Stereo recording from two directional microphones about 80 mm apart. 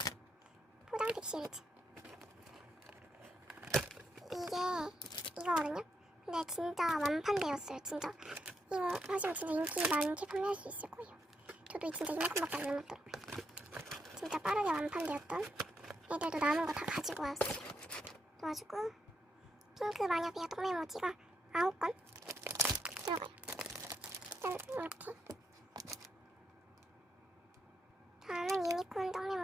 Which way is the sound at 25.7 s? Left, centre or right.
Right.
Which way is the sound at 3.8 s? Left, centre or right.
Centre.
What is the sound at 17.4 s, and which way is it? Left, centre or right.
Speech, centre.